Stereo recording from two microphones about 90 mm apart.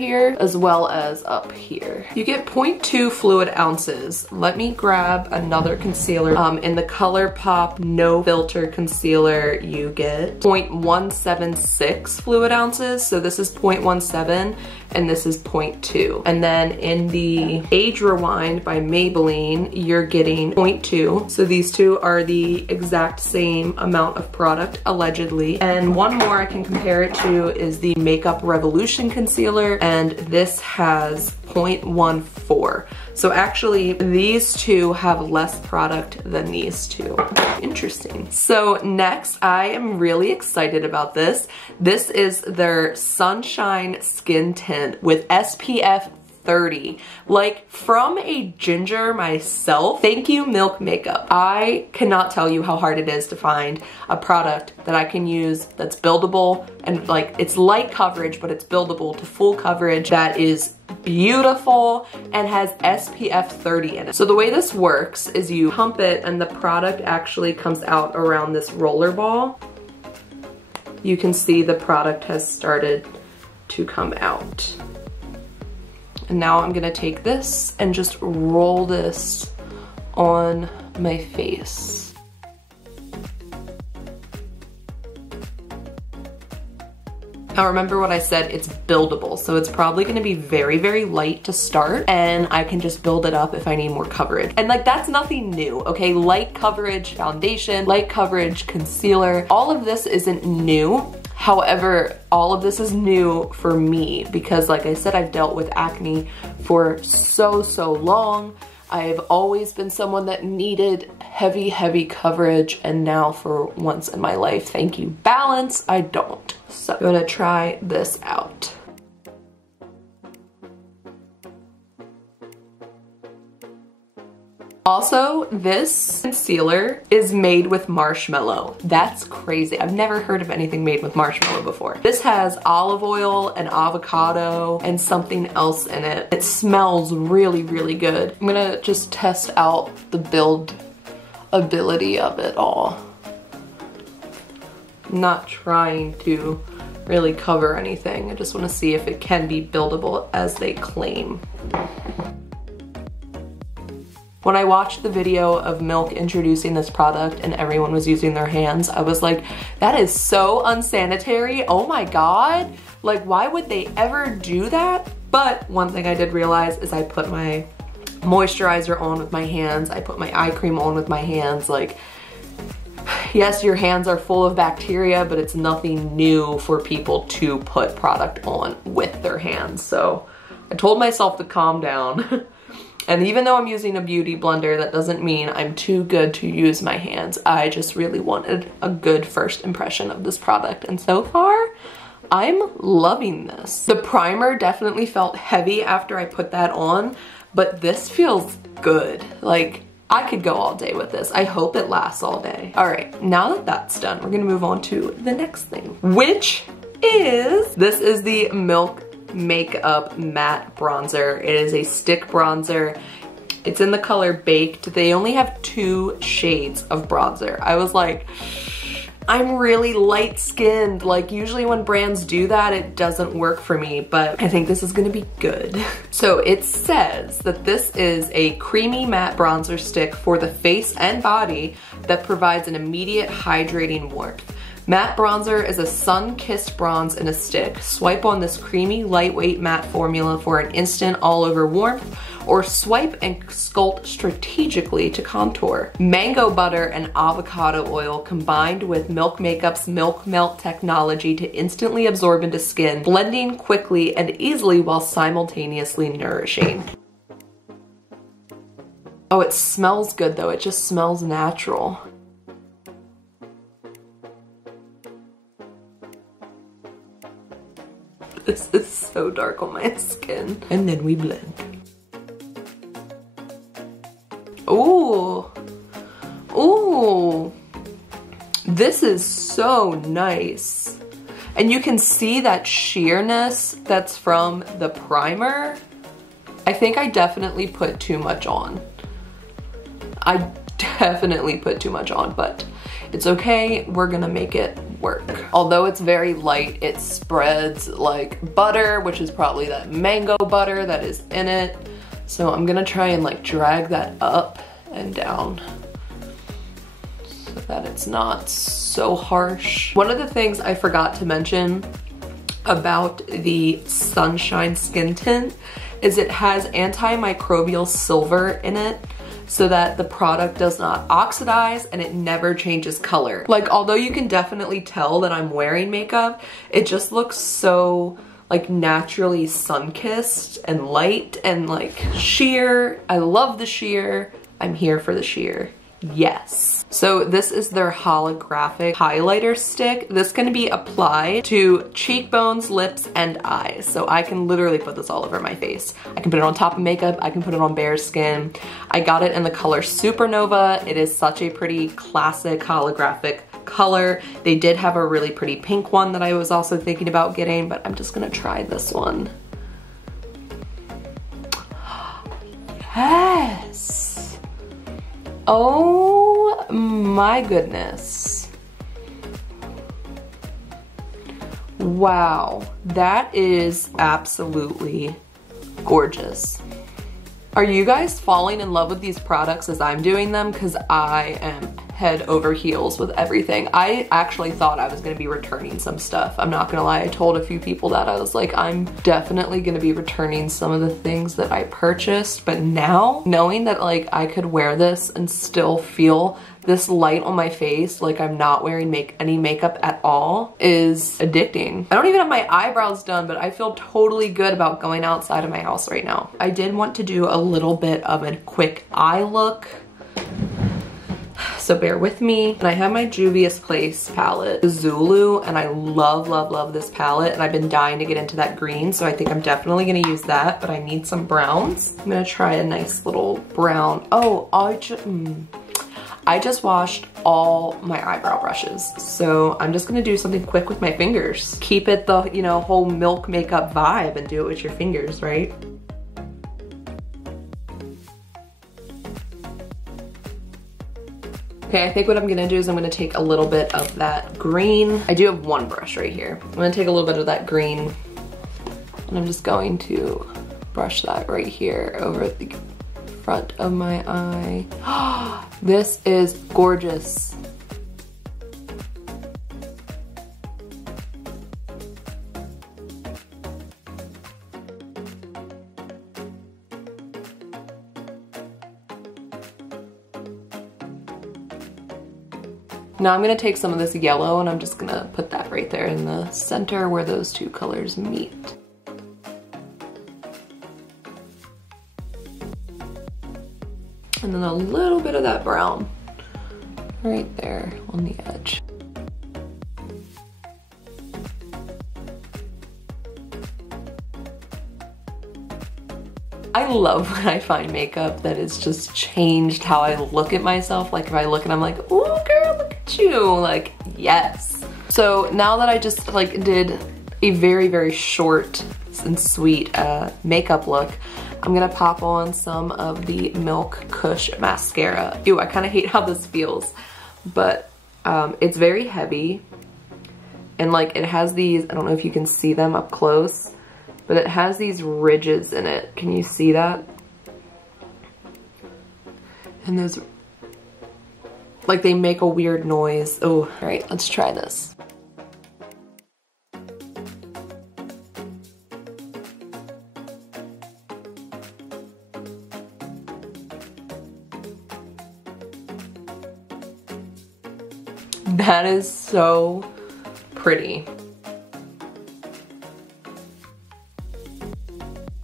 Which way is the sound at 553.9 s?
Centre (ahead or behind).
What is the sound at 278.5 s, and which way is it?
Music, 15° left (ahead or behind).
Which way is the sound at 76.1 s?
15° left (ahead or behind).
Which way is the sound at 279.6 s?
15° left (ahead or behind).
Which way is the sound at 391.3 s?
5° left (ahead or behind).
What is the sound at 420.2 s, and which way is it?
A woman's voice, centre (ahead or behind).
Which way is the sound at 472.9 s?
15° right (ahead or behind).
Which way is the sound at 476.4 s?
15° left (ahead or behind).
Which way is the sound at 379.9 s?
10° left (ahead or behind).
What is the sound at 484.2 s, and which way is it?
Speech, 15° left (ahead or behind).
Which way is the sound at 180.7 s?
10° left (ahead or behind).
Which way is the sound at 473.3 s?
15° left (ahead or behind).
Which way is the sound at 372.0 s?
15° left (ahead or behind).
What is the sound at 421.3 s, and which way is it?
Speech, 20° right (ahead or behind).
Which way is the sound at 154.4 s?
10° left (ahead or behind).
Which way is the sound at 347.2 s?
5° left (ahead or behind).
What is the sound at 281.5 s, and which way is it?
Speech, 10° left (ahead or behind).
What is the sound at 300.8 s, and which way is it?
Speech, 10° left (ahead or behind).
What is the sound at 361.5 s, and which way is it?
Music, 15° left (ahead or behind).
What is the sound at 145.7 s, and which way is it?
Speech, 20° left (ahead or behind).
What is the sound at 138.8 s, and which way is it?
Speech, 15° left (ahead or behind).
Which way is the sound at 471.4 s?
Centre (ahead or behind).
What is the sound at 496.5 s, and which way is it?
Speech, 5° left (ahead or behind).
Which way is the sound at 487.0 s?
15° left (ahead or behind).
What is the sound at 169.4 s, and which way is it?
A woman's voice, 10° left (ahead or behind).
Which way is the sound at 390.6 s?
5° right (ahead or behind).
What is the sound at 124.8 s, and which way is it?
Speech, 15° left (ahead or behind).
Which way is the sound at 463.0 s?
Centre (ahead or behind).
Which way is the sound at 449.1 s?
15° left (ahead or behind).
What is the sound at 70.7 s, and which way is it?
A woman's voice, 15° left (ahead or behind).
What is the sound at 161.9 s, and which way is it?
A woman's voice, 10° left (ahead or behind).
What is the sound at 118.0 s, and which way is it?
Speech, 5° left (ahead or behind).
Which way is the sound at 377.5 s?
10° left (ahead or behind).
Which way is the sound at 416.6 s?
10° left (ahead or behind).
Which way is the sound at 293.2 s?
10° left (ahead or behind).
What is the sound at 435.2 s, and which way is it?
Speech, 20° left (ahead or behind).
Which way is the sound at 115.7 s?
10° left (ahead or behind).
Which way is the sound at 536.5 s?
Centre (ahead or behind).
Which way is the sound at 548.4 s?
10° left (ahead or behind).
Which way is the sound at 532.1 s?
15° left (ahead or behind).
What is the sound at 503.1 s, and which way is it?
Speech, 5° left (ahead or behind).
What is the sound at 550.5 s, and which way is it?
Speech, 10° left (ahead or behind).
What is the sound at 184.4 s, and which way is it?
Speech, 5° left (ahead or behind).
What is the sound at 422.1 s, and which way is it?
Speech, 10° left (ahead or behind).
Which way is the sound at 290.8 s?
Centre (ahead or behind).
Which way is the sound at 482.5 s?
Centre (ahead or behind).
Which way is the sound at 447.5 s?
Centre (ahead or behind).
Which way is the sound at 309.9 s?
10° left (ahead or behind).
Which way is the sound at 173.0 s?
15° left (ahead or behind).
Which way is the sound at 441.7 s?
20° left (ahead or behind).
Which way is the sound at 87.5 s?
10° left (ahead or behind).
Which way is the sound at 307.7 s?
15° right (ahead or behind).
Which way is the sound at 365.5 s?
Centre (ahead or behind).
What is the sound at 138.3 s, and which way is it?
Speech, 15° left (ahead or behind).